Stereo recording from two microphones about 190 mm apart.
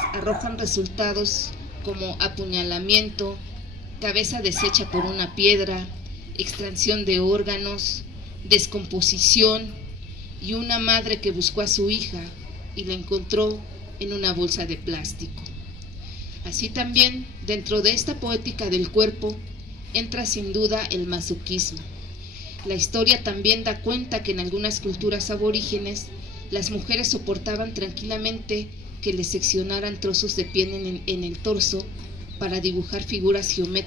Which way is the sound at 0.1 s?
50° right (ahead or behind).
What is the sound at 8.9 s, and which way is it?
A woman's voice, 60° right (ahead or behind).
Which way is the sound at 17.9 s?
55° right (ahead or behind).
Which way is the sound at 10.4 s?
50° right (ahead or behind).